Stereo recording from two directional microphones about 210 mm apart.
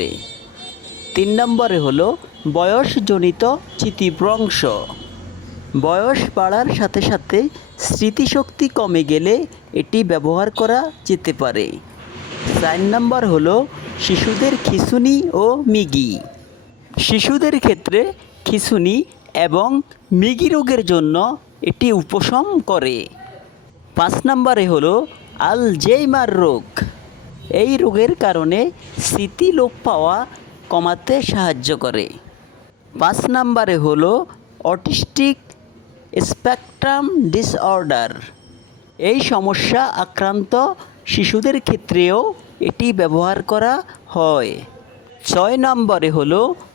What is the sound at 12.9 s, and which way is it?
Speech, 35° left (ahead or behind).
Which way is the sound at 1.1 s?
35° left (ahead or behind).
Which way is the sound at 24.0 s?
45° left (ahead or behind).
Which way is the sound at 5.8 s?
40° left (ahead or behind).